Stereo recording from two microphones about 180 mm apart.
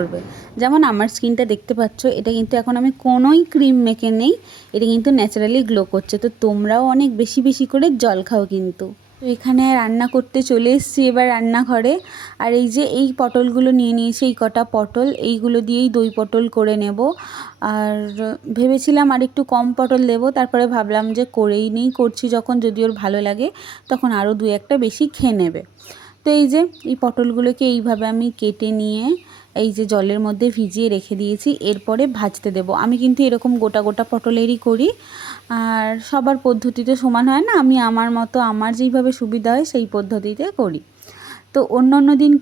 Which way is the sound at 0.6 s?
25° right (ahead or behind).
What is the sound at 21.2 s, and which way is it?
Speech, 20° right (ahead or behind).